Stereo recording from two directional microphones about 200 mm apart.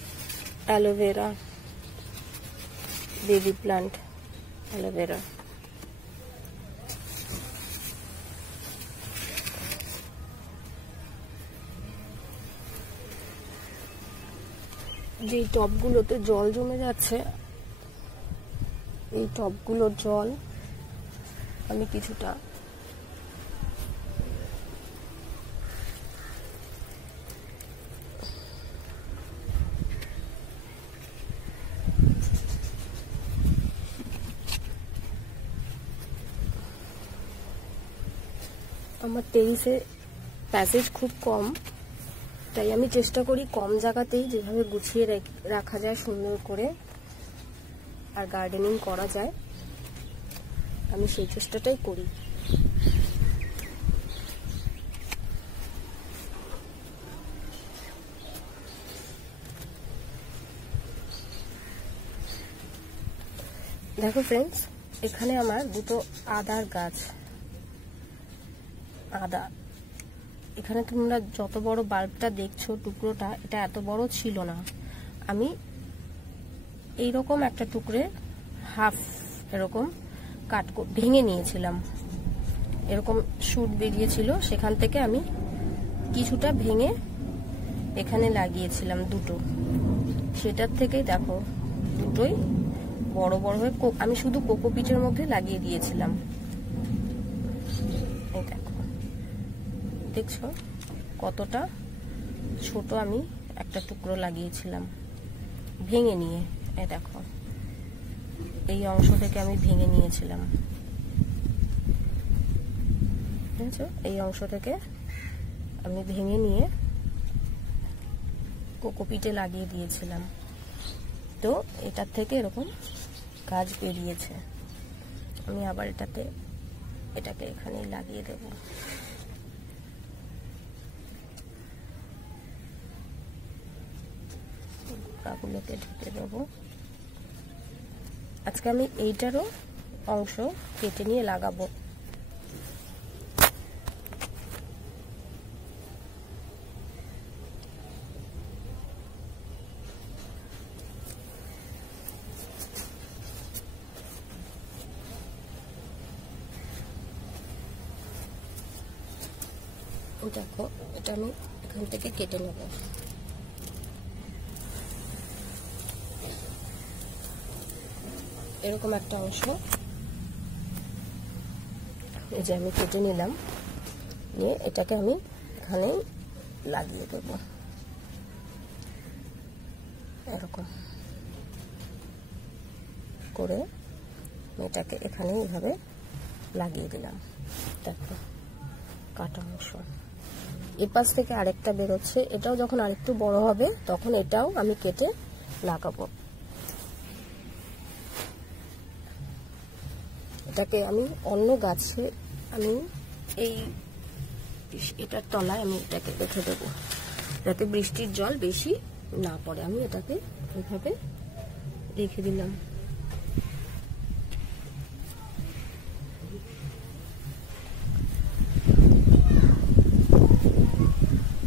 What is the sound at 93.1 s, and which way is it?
Speech, 5° left (ahead or behind).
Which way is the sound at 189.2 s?
10° left (ahead or behind).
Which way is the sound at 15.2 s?
25° left (ahead or behind).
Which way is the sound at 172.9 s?
15° left (ahead or behind).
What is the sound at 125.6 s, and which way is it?
Speech, 10° left (ahead or behind).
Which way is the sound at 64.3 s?
10° left (ahead or behind).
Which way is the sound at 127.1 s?
10° left (ahead or behind).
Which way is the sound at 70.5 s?
10° left (ahead or behind).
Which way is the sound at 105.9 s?
5° left (ahead or behind).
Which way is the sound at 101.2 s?
5° left (ahead or behind).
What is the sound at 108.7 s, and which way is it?
Speech, centre (ahead or behind).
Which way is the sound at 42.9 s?
15° left (ahead or behind).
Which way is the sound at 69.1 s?
10° left (ahead or behind).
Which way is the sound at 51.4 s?
15° left (ahead or behind).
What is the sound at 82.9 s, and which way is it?
A woman's voice, 5° left (ahead or behind).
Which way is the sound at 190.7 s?
20° left (ahead or behind).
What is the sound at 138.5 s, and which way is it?
Speech, 10° left (ahead or behind).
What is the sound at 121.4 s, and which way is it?
Speech, 10° left (ahead or behind).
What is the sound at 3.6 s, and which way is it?
A woman's voice, 10° right (ahead or behind).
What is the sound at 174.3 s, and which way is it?
Speech, 20° left (ahead or behind).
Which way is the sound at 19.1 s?
15° left (ahead or behind).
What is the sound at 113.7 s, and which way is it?
Speech, 10° left (ahead or behind).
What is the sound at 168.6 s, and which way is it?
Speech, 25° left (ahead or behind).